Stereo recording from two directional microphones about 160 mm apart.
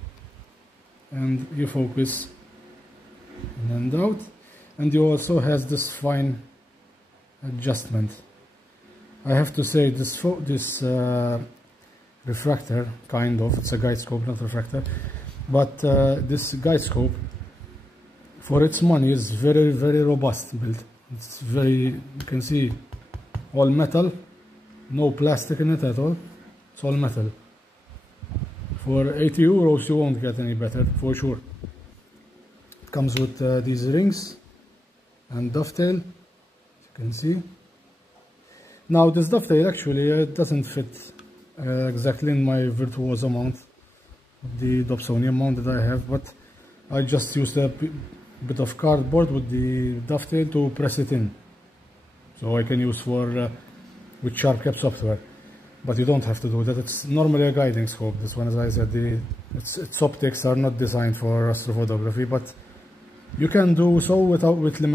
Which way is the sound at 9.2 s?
10° left (ahead or behind).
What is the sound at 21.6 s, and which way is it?
Speech, 15° left (ahead or behind).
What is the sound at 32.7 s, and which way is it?
Speech, 20° left (ahead or behind).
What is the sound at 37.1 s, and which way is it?
Speech, 20° left (ahead or behind).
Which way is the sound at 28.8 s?
15° left (ahead or behind).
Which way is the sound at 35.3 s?
20° left (ahead or behind).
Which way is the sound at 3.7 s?
10° left (ahead or behind).